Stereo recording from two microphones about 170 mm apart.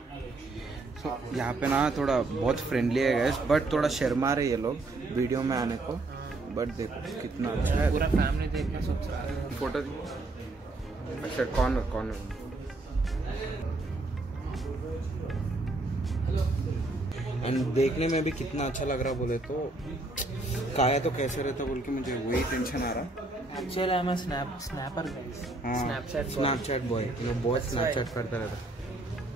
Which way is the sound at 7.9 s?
60° right (ahead or behind).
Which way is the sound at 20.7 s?
40° left (ahead or behind).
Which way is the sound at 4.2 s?
15° right (ahead or behind).